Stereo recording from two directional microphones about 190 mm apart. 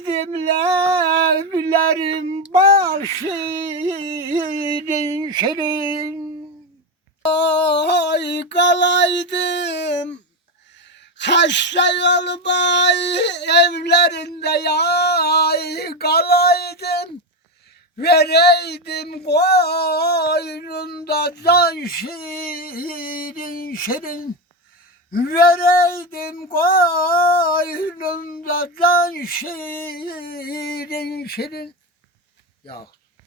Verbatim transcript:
Demlerim başının şirin, oy kalaydım kaçta yol bay evlerinde yay kalaydım, vereydim koynunda can şirin şirin, vereydim koynunda can şirin şirin. Ya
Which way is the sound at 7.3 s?
65° left (ahead or behind).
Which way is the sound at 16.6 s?
55° left (ahead or behind).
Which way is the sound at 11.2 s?
65° left (ahead or behind).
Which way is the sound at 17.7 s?
55° left (ahead or behind).